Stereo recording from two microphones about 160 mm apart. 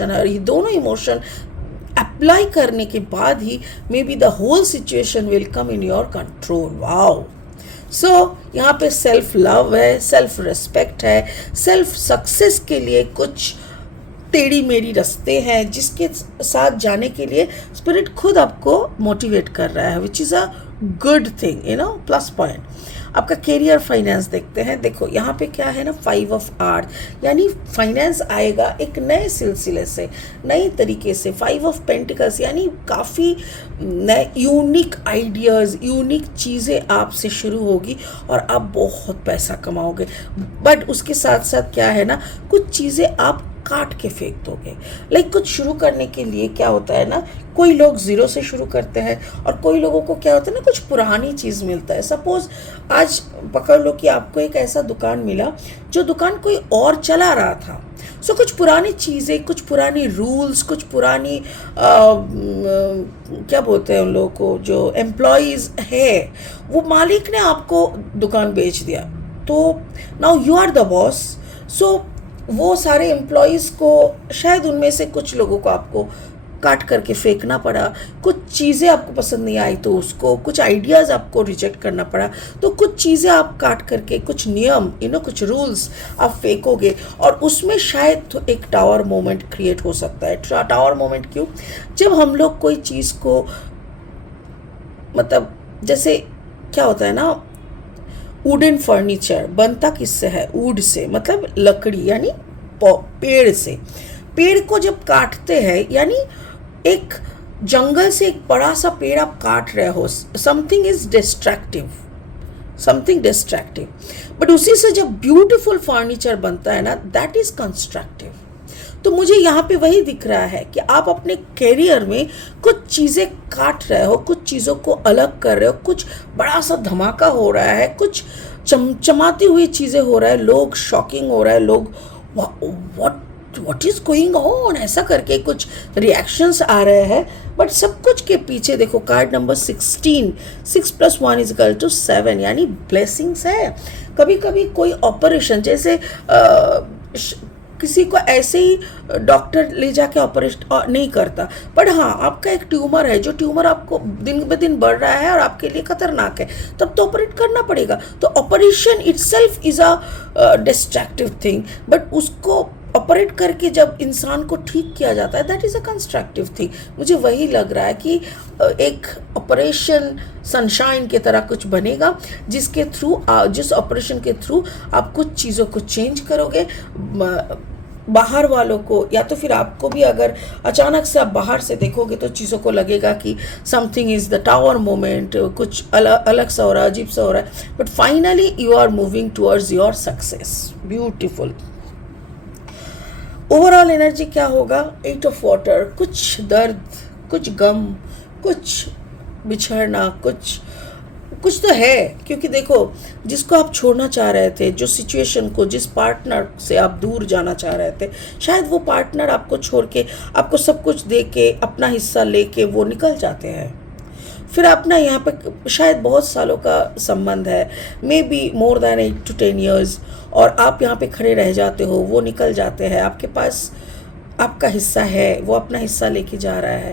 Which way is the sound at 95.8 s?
55° left (ahead or behind).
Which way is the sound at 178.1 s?
45° left (ahead or behind).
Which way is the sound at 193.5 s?
65° left (ahead or behind).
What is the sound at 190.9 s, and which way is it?
A woman's voice, 60° left (ahead or behind).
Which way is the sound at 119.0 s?
60° left (ahead or behind).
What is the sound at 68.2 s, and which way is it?
A woman's voice, 50° left (ahead or behind).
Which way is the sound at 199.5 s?
55° left (ahead or behind).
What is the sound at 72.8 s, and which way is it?
A woman's voice, 50° left (ahead or behind).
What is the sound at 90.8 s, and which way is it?
A woman's voice, 60° left (ahead or behind).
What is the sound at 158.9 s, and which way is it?
A woman's voice, 55° left (ahead or behind).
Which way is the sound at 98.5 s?
55° left (ahead or behind).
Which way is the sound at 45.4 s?
65° left (ahead or behind).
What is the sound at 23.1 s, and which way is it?
Speech, 60° left (ahead or behind).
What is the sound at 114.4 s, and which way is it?
A woman's voice, 65° left (ahead or behind).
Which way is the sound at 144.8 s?
50° left (ahead or behind).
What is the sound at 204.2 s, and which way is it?
Speech, 50° left (ahead or behind).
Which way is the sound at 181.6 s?
35° left (ahead or behind).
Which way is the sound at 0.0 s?
65° left (ahead or behind).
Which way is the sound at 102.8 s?
55° left (ahead or behind).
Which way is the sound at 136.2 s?
60° left (ahead or behind).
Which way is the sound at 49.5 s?
40° left (ahead or behind).